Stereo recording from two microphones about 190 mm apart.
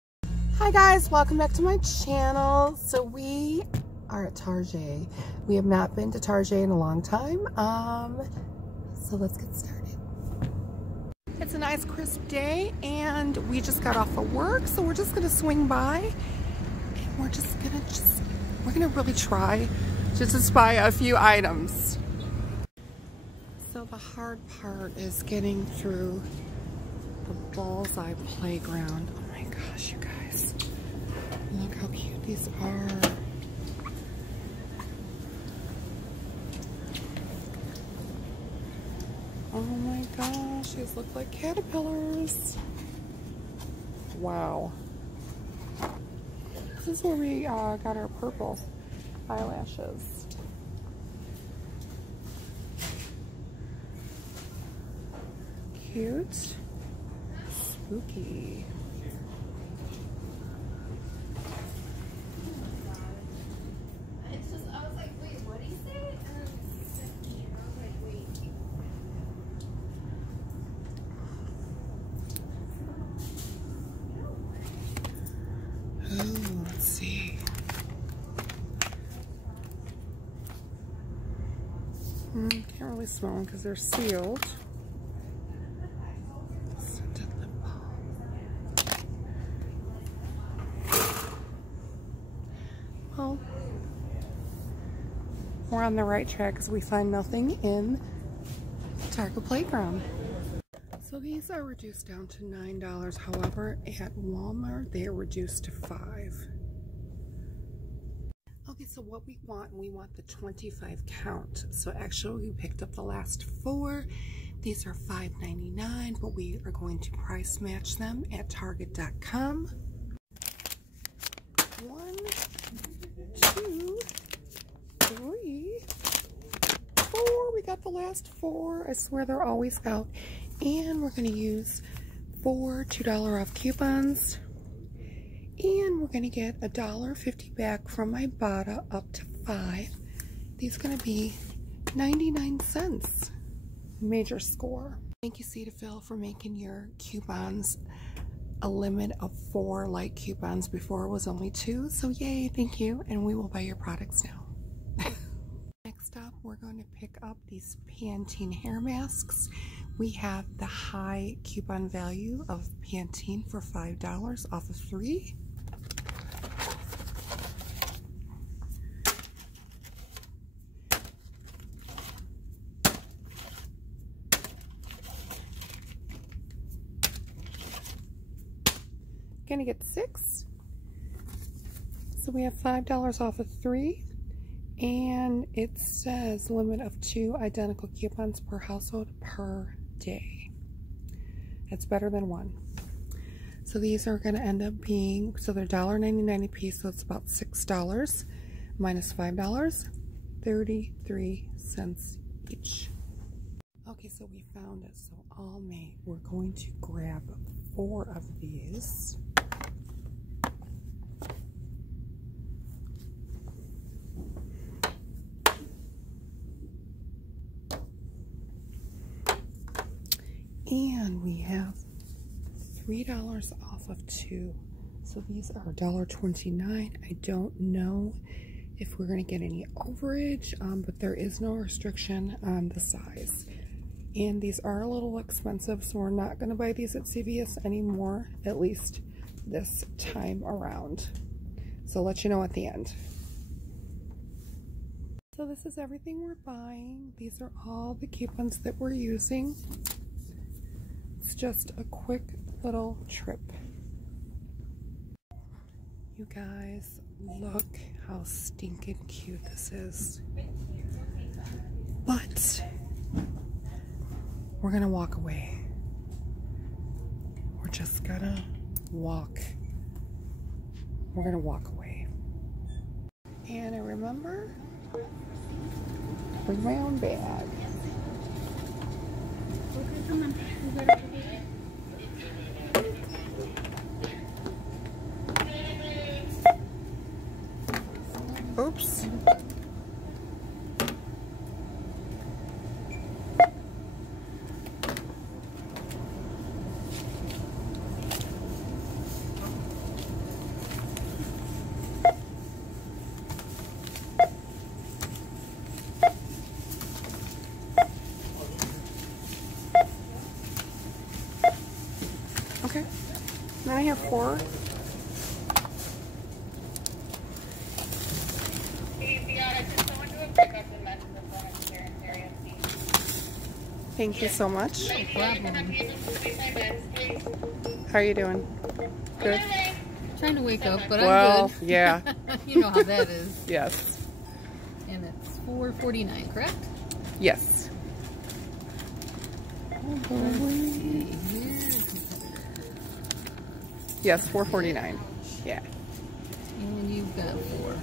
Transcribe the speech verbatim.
Hi guys, welcome back to my channel. So we are at Target. We have not been to Target in a long time. Um, so let's get started. It's a nice crisp day and we just got off of work, so we're just gonna swing by and we're just gonna just we're gonna really try to just buy a few items. So the hard part is getting through the Bullseye playground. Oh my gosh, you guys. Look how cute these are. Oh my gosh, these look like caterpillars. Wow. This is where we uh, got our purple eyelashes. Cute. Spooky. It's just, I was like, wait, what did he say? And then I was like, wait. Ooh, let's see. Mm, can't really smell them because they're sealed. Well, we're on the right track because we find nothing in Target Playground. So these are reduced down to nine dollars. However, at Walmart, they are reduced to five dollars. Okay, so what we want, we want the twenty-five count. So actually, we picked up the last four. These are five ninety-nine, but we are going to price match them at Target dot com. One, two, three, four. We got the last four. I swear they're always out. And we're going to use four two dollar off coupons. And we're going to get a dollar fifty back from Ibotta up to five. These are going to be ninety-nine cents. Major score. Thank you, Cetaphil, for making your coupons a limit of four light coupons. Before it was only two. So yay, thank you. And we will buy your products now. Next up, we're going to pick up these Pantene hair masks. We have the high coupon value of Pantene for five dollars off of three. Gonna get six. So we have five dollars off of three. And it says limit of two identical coupons per household per day. It's better than one. So these are going to end up being, so they're one ninety-nine a piece, so it's about six dollars minus five dollars, thirty-three cents each. Okay, so we found it. So Almay, we're going to grab four of these. And we have three dollars off of two. So these are one twenty-nine. I don't know if we're going to get any overage, um, but there is no restriction on the size. And these are a little expensive, so we're not going to buy these at C V S anymore, at least this time around. So I'll let you know at the end. So this is everything we're buying. These are all the coupons that we're using. It's just a quick little trip. You guys, look how stinking cute this is. But we're gonna walk away. We're just gonna walk. We're gonna walk away. And I remember, bring my own bag. Oops. Okay. Then I have four. Thank you so much. No problem. How are you doing? Good? Trying to wake up, but well, I'm good. Yeah. You know how that is. Yes. And it's four forty-nine, correct? Yes. Yes, four forty-nine. Yeah. And you've got four.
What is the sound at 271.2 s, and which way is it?
Speech, centre (ahead or behind).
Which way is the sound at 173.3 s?
35° right (ahead or behind).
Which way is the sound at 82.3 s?
5° right (ahead or behind).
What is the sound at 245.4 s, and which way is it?
A woman's voice, 10° right (ahead or behind).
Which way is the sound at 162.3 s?
Centre (ahead or behind).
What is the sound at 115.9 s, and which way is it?
Speech, centre (ahead or behind).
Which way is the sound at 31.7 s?
5° right (ahead or behind).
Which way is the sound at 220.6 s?
15° right (ahead or behind).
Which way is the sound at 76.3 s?
Centre (ahead or behind).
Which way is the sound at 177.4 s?
35° right (ahead or behind).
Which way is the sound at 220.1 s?
5° right (ahead or behind).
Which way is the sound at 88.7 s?
20° right (ahead or behind).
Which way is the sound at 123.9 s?
35° left (ahead or behind).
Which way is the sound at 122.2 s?
45° left (ahead or behind).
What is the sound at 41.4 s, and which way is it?
A woman's voice, 5° right (ahead or behind).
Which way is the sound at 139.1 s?
Centre (ahead or behind).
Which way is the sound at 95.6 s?
5° left (ahead or behind).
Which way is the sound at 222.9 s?
10° right (ahead or behind).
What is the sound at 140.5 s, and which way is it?
A woman's voice, 5° right (ahead or behind).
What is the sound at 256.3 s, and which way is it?
A woman's voice, centre (ahead or behind).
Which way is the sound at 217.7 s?
60° right (ahead or behind).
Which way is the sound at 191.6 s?
5° right (ahead or behind).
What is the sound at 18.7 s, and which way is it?
A woman's voice, centre (ahead or behind).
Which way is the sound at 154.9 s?
5° left (ahead or behind).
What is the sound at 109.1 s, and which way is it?
Speech, 5° right (ahead or behind).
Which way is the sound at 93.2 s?
10° left (ahead or behind).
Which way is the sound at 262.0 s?
Centre (ahead or behind).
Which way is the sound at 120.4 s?
45° left (ahead or behind).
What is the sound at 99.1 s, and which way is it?
Speech, centre (ahead or behind).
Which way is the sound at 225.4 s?
30° right (ahead or behind).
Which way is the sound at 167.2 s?
25° right (ahead or behind).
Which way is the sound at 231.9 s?
10° right (ahead or behind).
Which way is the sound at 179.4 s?
10° right (ahead or behind).